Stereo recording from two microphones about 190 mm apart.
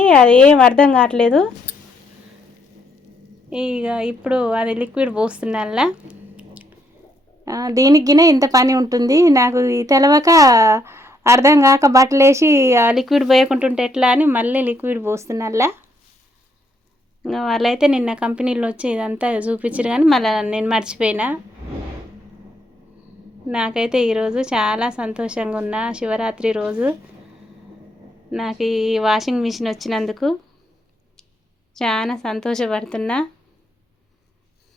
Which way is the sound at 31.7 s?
5° left (ahead or behind).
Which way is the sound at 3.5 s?
5° right (ahead or behind).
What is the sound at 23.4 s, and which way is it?
A woman's voice, 5° right (ahead or behind).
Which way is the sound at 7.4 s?
20° right (ahead or behind).